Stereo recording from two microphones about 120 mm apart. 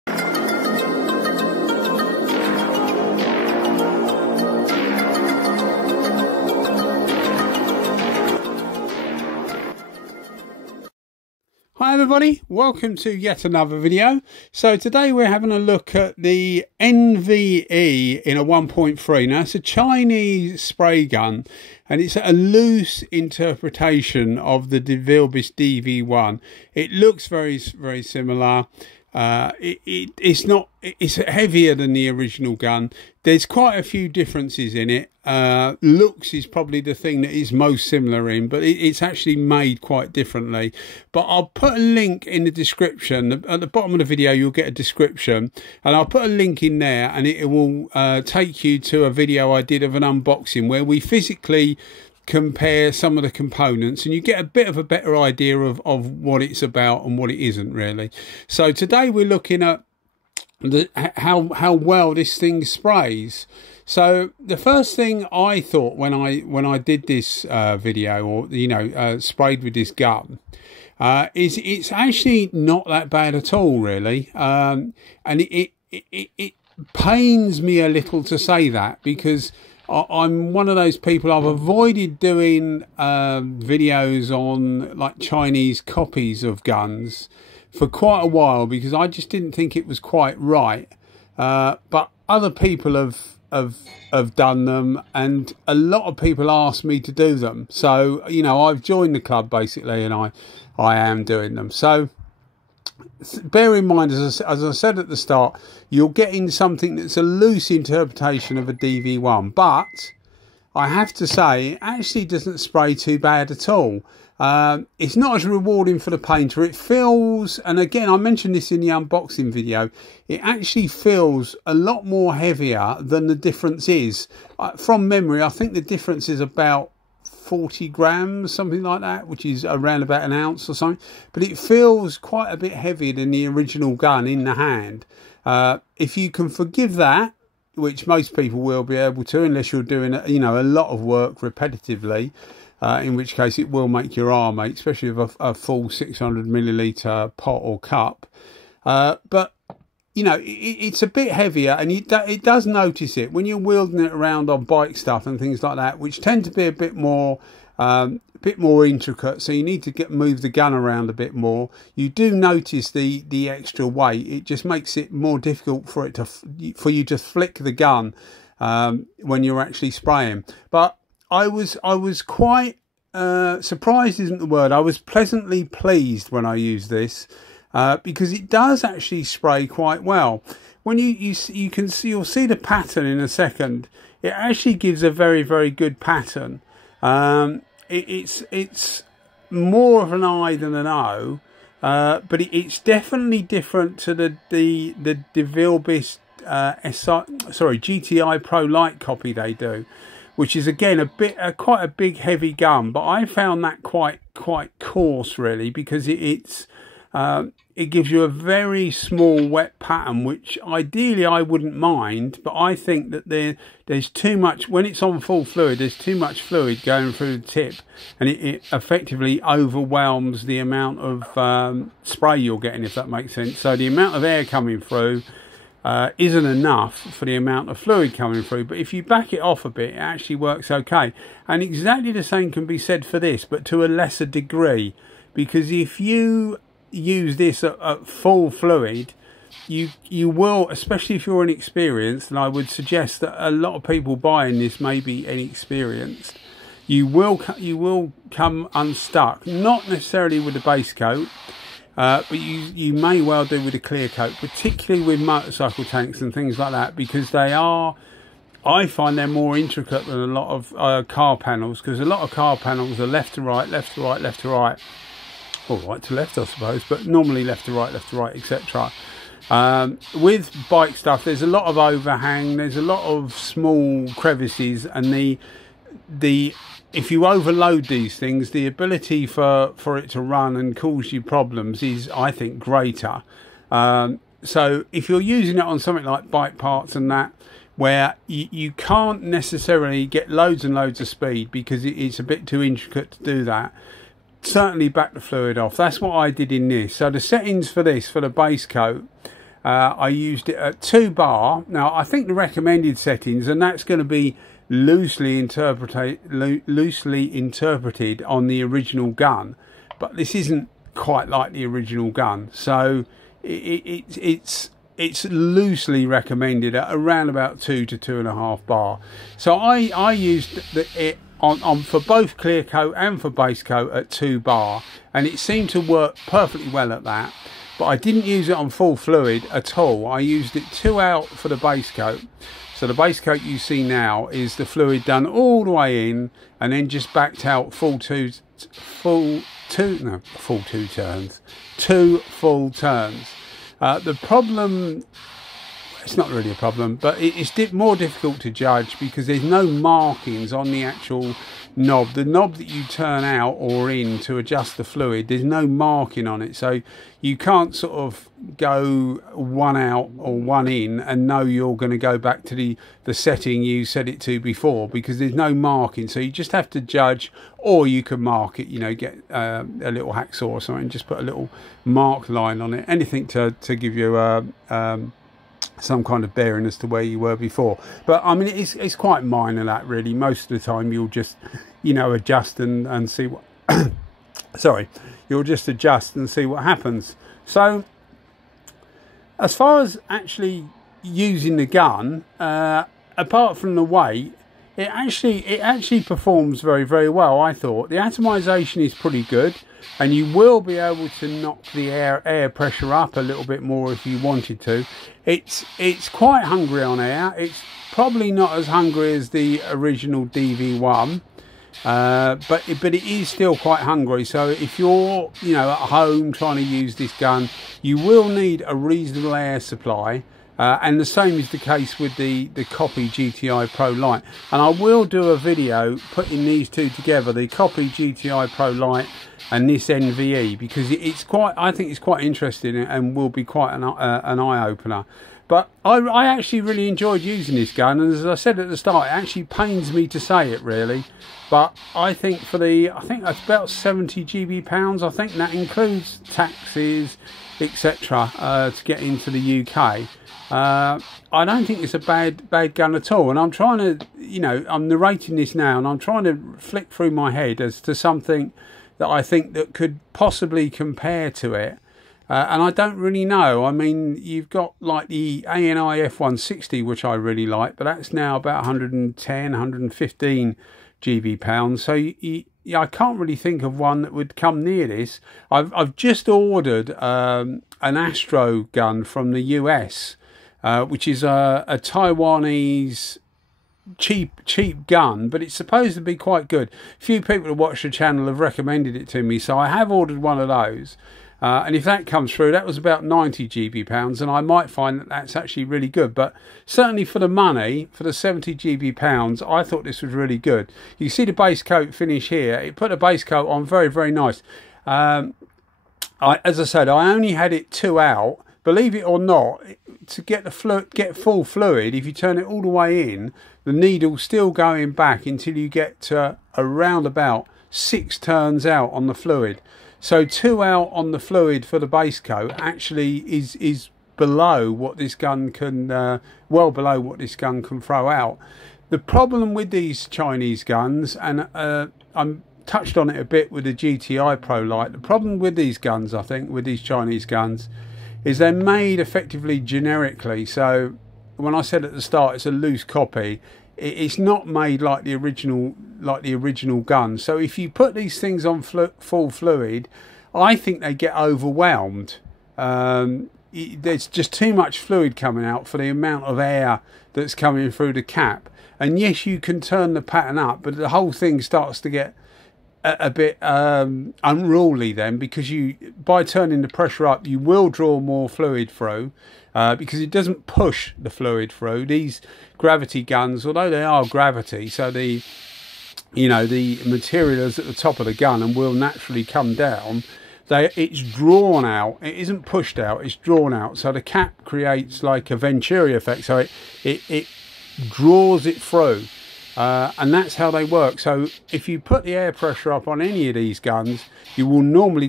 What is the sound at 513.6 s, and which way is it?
Speech, 5° left (ahead or behind).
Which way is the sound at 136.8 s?
50° left (ahead or behind).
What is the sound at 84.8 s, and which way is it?
Speech, 60° left (ahead or behind).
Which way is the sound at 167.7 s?
40° left (ahead or behind).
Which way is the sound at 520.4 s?
10° left (ahead or behind).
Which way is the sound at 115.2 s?
25° left (ahead or behind).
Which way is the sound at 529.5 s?
Centre (ahead or behind).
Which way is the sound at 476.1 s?
Centre (ahead or behind).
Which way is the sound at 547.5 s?
Centre (ahead or behind).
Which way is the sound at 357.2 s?
Centre (ahead or behind).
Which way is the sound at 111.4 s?
40° left (ahead or behind).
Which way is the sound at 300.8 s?
5° right (ahead or behind).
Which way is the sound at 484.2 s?
5° left (ahead or behind).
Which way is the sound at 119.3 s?
40° left (ahead or behind).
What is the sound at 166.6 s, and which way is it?
Speech, 30° left (ahead or behind).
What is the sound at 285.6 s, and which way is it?
Speech, 10° left (ahead or behind).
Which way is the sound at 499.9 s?
Centre (ahead or behind).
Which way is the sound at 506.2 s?
5° left (ahead or behind).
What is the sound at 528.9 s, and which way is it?
Speech, 10° right (ahead or behind).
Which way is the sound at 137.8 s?
40° left (ahead or behind).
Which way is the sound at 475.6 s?
Centre (ahead or behind).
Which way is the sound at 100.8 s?
35° left (ahead or behind).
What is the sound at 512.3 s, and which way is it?
Speech, 10° left (ahead or behind).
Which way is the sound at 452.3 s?
5° left (ahead or behind).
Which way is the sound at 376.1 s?
Centre (ahead or behind).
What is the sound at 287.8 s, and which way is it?
Speech, centre (ahead or behind).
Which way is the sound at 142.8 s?
45° left (ahead or behind).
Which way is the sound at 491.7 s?
Centre (ahead or behind).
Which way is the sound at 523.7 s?
Centre (ahead or behind).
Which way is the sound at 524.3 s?
10° left (ahead or behind).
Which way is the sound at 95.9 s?
45° left (ahead or behind).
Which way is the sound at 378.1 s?
30° left (ahead or behind).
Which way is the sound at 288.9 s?
15° left (ahead or behind).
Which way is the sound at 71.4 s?
85° left.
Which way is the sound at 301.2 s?
20° left (ahead or behind).